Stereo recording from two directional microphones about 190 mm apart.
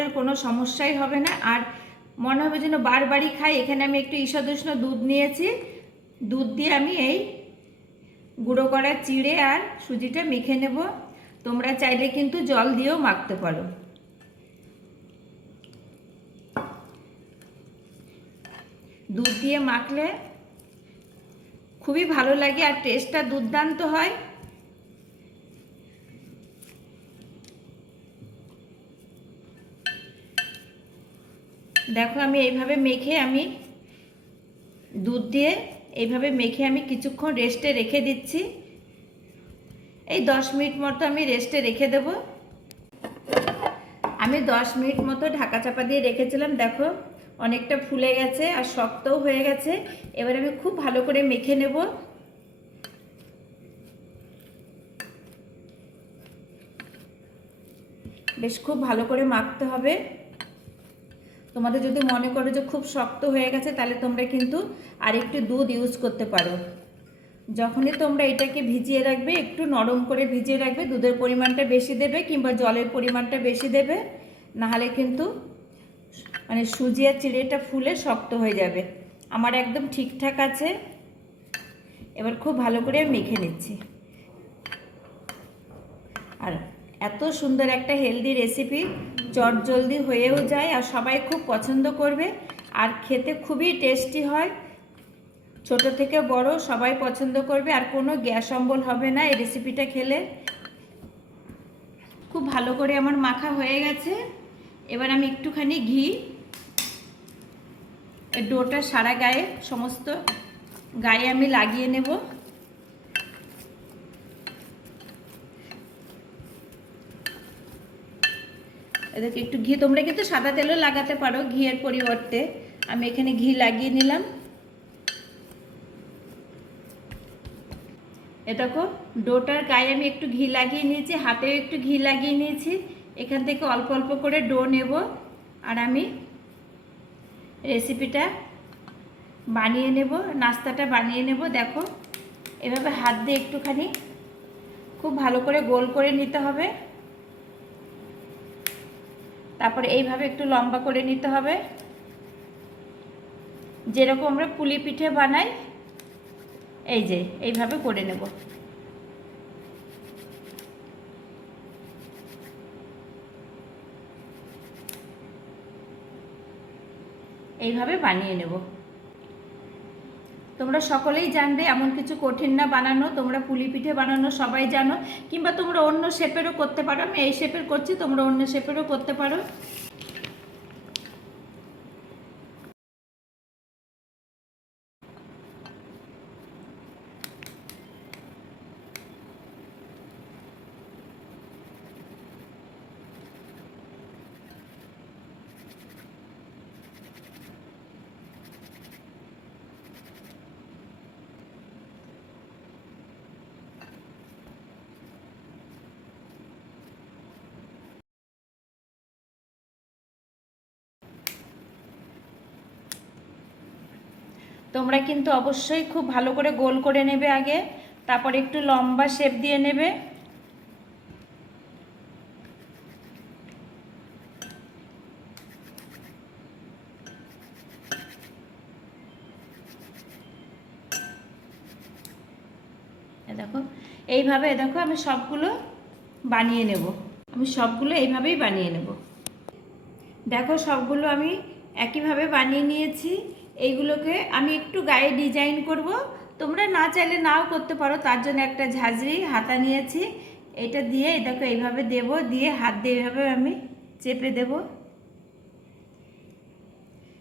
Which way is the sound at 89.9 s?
10° left (ahead or behind).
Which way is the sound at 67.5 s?
15° left (ahead or behind).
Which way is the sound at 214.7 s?
5° left (ahead or behind).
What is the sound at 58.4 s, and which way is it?
A woman's voice, 10° left (ahead or behind).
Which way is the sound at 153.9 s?
5° right (ahead or behind).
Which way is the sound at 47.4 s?
5° left (ahead or behind).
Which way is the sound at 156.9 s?
10° right (ahead or behind).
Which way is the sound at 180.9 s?
Centre (ahead or behind).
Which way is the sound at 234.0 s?
Centre (ahead or behind).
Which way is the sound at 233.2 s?
5° left (ahead or behind).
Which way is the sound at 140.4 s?
5° right (ahead or behind).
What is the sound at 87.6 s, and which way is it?
A woman's voice, 10° left (ahead or behind).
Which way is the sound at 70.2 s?
10° left (ahead or behind).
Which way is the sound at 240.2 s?
5° left (ahead or behind).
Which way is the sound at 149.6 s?
10° right (ahead or behind).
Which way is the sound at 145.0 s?
10° right (ahead or behind).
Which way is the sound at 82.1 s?
10° left (ahead or behind).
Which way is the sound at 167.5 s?
10° right (ahead or behind).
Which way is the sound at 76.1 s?
10° left (ahead or behind).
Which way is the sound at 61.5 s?
15° left (ahead or behind).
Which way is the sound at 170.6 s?
10° right (ahead or behind).